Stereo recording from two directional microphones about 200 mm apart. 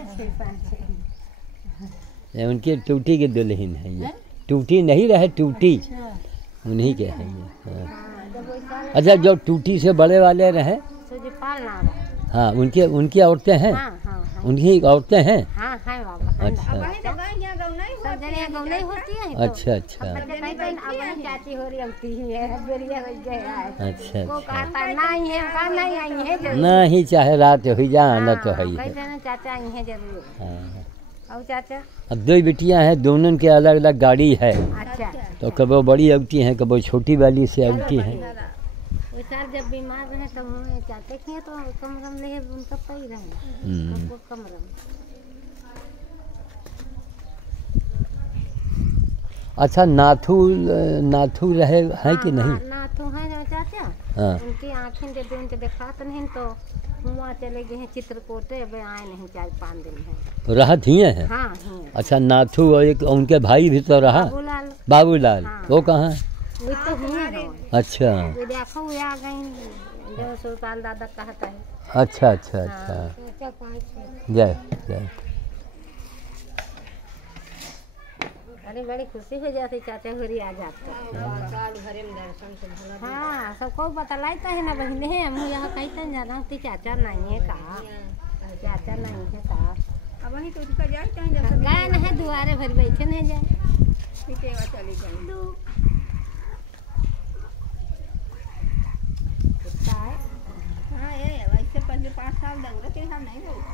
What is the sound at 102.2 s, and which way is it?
Speech, 30° left (ahead or behind).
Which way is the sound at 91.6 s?
20° left (ahead or behind).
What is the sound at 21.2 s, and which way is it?
A woman's voice, 5° left (ahead or behind).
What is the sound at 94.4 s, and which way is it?
Speech, 55° left (ahead or behind).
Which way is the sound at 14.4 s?
25° right (ahead or behind).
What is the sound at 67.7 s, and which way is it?
Speech, 30° right (ahead or behind).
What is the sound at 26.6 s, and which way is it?
Speech, 30° right (ahead or behind).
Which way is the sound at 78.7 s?
50° left (ahead or behind).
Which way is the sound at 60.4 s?
25° right (ahead or behind).